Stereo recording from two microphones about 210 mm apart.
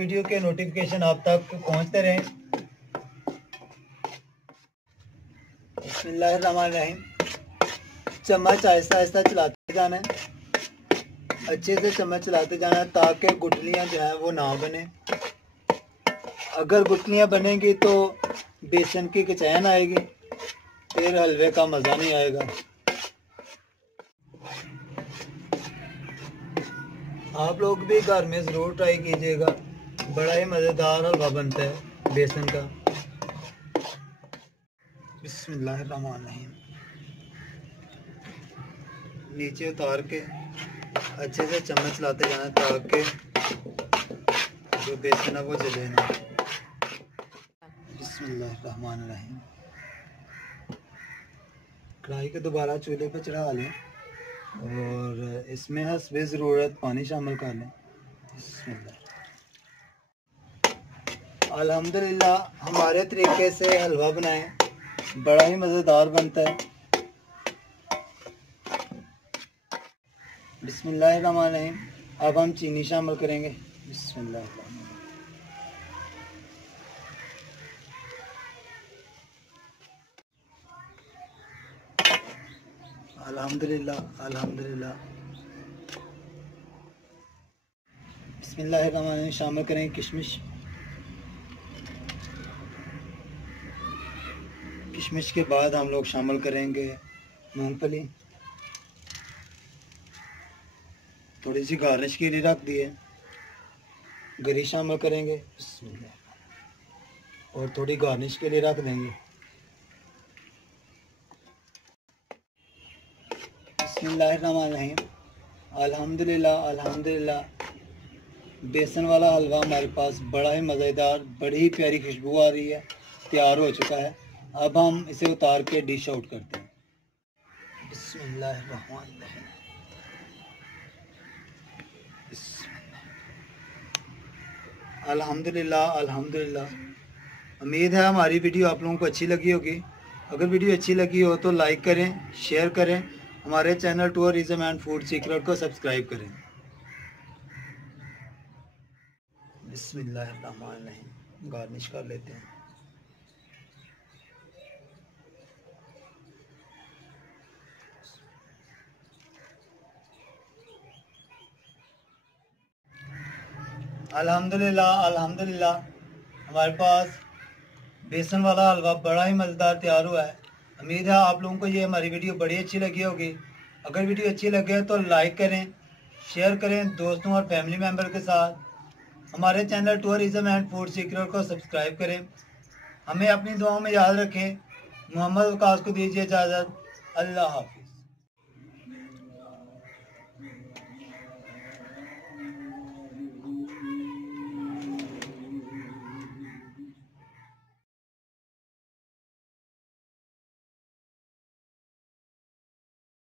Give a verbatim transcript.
Video के notification आप तक पहुंचते रहें। बिस्मिल्लाहिर्रहमानिर्रहीम। चम्मच आहिस्ता आहिस्ता चलाते जाना है, अच्छे से चम्मच चलाते जाना है ताकि गुठलियाँ जो हैं वो ना बने। अगर गुठलियाँ बनेंगी तो बेसन की कचैन आएगी, फिर हलवे का मज़ा नहीं आएगा। आप लोग भी घर में ज़रूर ट्राई कीजिएगा, बड़ा ही मज़ेदार हलवा बनता है बेसन का। बिस्मिल्लाहिर्रहमानिर्रहीम। नीचे उतार के अच्छे से चम्मच लाते जाना ताकि जो बेसन है वो जले ना। बिस्मिल्लाहिर्रहमानिर्रहीम। कढ़ाई को दोबारा चूल्हे पे चढ़ा लें और इसमें हस्बे ज़रूरत पानी शामिल कर लें। बिस्मिल्लाह। अल्हम्दुलिल्लाह हमारे तरीके से हलवा बनाएं, बड़ा ही मज़ेदार बनता है। बिस्मिल्लाहिर्रहमानिर्रहीम। अब हम चीनी शामिल करेंगे। बिस्मिल्लाह। अल्हम्दुलिल्लाह अल्हम्दुलिल्लाह। बिस्मिल्लाहिर्रहमानिर्रहीम। शामिल करेंगे किशमिश। किशमिश के बाद हम लोग शामिल करेंगे मूंगफली। थोड़ी सी गार्निश के लिए रख दिए। गरी शामिल करेंगे और थोड़ी गार्निश के लिए रख देंगे। बिस्मिल्लाहिर्रहमानिर्रहीम। अल्हम्दुलिल्लाह अल्हम्दुलिल्लाह। बेसन वाला हलवा हमारे पास बड़ा ही मज़ेदार, बड़ी ही प्यारी खुशबू आ रही है, तैयार हो चुका है। अब हम इसे उतार के डिश आउट करते हैं। बिस्मिल्लाहिर्रहमानिर्रहीम। अल्हम्दुलिल्लाह अल्हम्दुलिल्लाह। उम्मीद है हमारी वीडियो आप लोगों को अच्छी लगी होगी। अगर वीडियो अच्छी लगी हो तो लाइक करें, शेयर करें, हमारे channel tourism and food secret को सब्सक्राइब करें। बिस्मिल्लाहिर्रहमानिर्रहीम। गार्निश कर लेते हैं। अल्हम्दुलिल्लाह अल्हम्दुलिल्लाह। हमारे पास बेसन वाला हलवा बड़ा ही मज़ेदार तैयार हुआ है। उम्मीद है आप लोगों को ये हमारी वीडियो बड़ी अच्छी लगी होगी। अगर वीडियो अच्छी लगे तो लाइक करें, शेयर करें दोस्तों और फैमिली मेम्बर के साथ। हमारे channel tourism and food secret को सब्सक्राइब करें। हमें अपनी दुआओं में याद रखें। मोहम्मद वकास को दीजिए इजाज़त। अल्लाह हाफ़िज़।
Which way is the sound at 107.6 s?
25° left (ahead or behind).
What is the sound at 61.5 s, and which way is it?
Speech, 25° left (ahead or behind).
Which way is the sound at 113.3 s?
5° right (ahead or behind).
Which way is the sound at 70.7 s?
25° left (ahead or behind).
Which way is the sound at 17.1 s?
25° left (ahead or behind).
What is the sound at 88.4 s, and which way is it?
Speech, 35° left (ahead or behind).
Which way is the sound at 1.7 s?
20° right (ahead or behind).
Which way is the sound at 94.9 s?
40° left (ahead or behind).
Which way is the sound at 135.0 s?
Centre (ahead or behind).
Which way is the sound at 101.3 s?
45° left (ahead or behind).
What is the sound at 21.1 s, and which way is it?
Speech, 25° left (ahead or behind).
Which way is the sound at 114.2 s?
30° left (ahead or behind).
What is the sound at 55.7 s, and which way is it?
Speech, 5° left (ahead or behind).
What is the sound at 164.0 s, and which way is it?
Speech, centre (ahead or behind).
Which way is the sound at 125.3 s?
30° left (ahead or behind).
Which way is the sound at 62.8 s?
10° left (ahead or behind).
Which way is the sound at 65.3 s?
25° left (ahead or behind).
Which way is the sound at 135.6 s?
Centre (ahead or behind).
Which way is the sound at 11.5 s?
20° left (ahead or behind).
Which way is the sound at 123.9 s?
35° left (ahead or behind).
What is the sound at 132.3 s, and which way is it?
Music, 5° left (ahead or behind).